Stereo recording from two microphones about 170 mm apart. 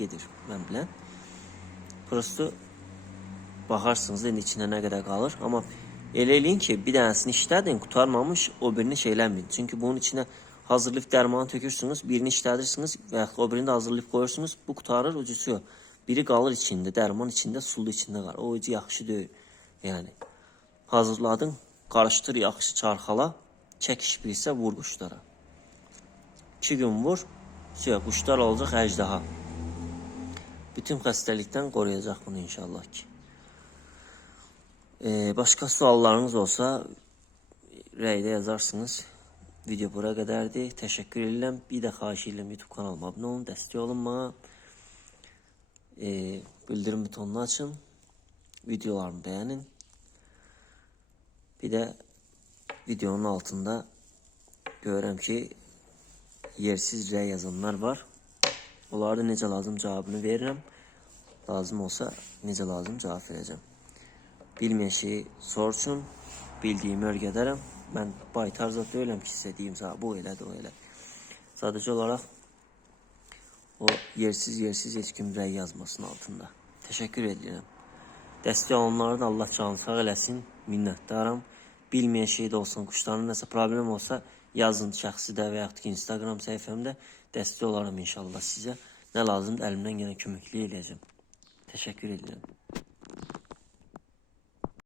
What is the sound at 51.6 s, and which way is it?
Speech, 20° right (ahead or behind).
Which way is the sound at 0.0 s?
20° right (ahead or behind).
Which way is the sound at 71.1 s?
10° right (ahead or behind).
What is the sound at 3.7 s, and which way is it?
Speech, 20° right (ahead or behind).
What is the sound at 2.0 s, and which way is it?
Speech, 20° right (ahead or behind).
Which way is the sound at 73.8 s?
20° right (ahead or behind).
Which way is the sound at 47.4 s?
20° right (ahead or behind).